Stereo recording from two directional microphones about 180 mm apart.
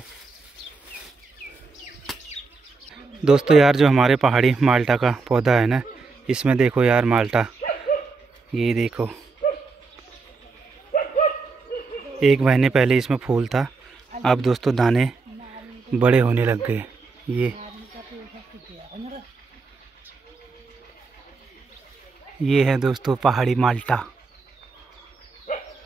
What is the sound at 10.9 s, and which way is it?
Dog, 45° left (ahead or behind).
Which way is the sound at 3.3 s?
5° right (ahead or behind).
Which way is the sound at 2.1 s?
Centre (ahead or behind).